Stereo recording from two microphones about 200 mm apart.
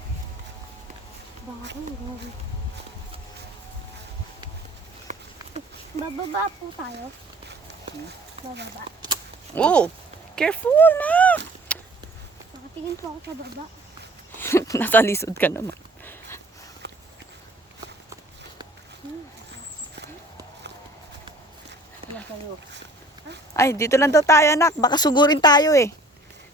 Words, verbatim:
Bababa po tayo. Bababa. Oh! Careful na! Nakatingin po ako sa baba. Nasa lisod ka naman. Ay, dito lang daw tayo, anak. Baka sugurin tayo eh.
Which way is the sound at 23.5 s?
15° left (ahead or behind).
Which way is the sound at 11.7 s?
5° left (ahead or behind).